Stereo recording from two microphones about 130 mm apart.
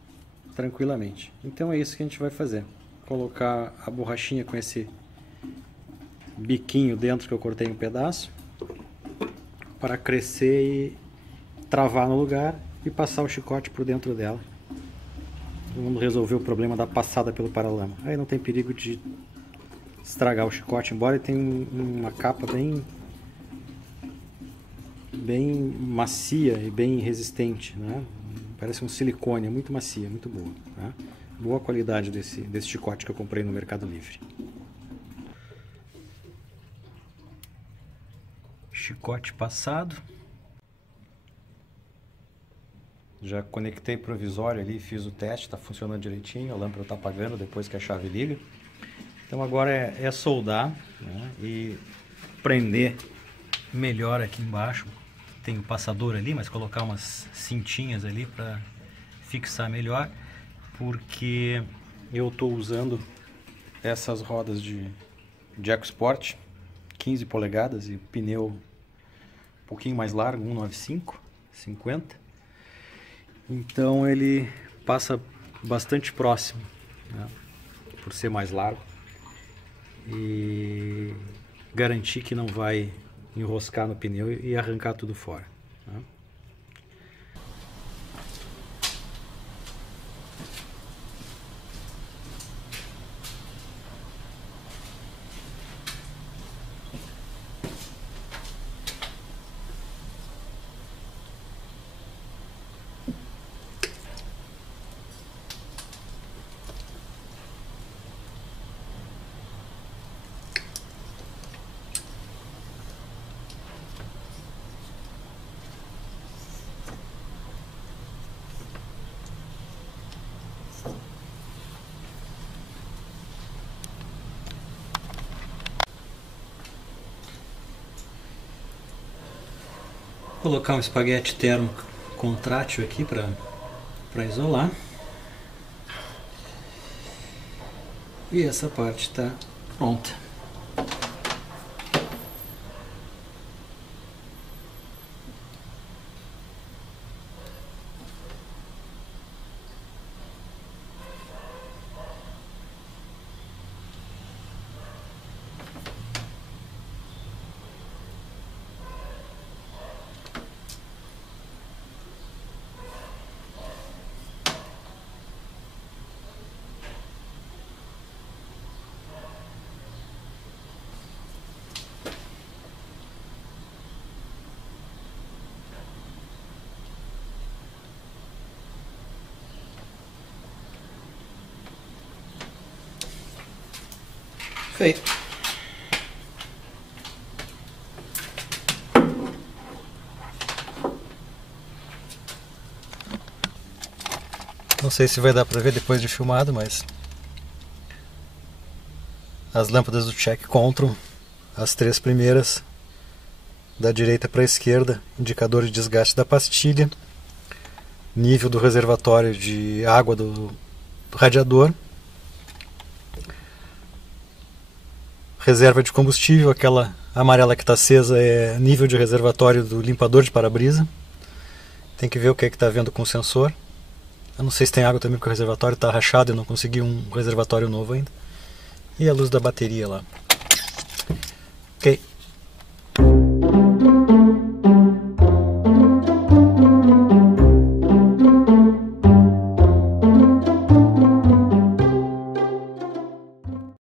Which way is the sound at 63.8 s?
5° left (ahead or behind).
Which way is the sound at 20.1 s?
15° right (ahead or behind).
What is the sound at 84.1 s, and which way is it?
Speech, 5° right (ahead or behind).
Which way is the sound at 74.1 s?
15° right (ahead or behind).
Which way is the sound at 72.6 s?
5° left (ahead or behind).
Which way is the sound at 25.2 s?
5° right (ahead or behind).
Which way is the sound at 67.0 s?
Centre (ahead or behind).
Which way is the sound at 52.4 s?
10° right (ahead or behind).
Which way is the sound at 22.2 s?
10° right (ahead or behind).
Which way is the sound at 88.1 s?
Centre (ahead or behind).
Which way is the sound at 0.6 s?
5° right (ahead or behind).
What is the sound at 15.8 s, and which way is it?
Speech, 5° right (ahead or behind).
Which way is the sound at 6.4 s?
5° right (ahead or behind).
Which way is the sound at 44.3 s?
Centre (ahead or behind).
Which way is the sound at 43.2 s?
5° right (ahead or behind).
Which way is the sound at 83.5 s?
10° left (ahead or behind).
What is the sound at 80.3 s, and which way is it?
Music, 10° right (ahead or behind).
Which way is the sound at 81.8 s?
10° right (ahead or behind).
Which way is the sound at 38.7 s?
10° right (ahead or behind).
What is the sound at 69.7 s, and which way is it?
Speech, 5° left (ahead or behind).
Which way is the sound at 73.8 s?
30° right (ahead or behind).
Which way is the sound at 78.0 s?
5° right (ahead or behind).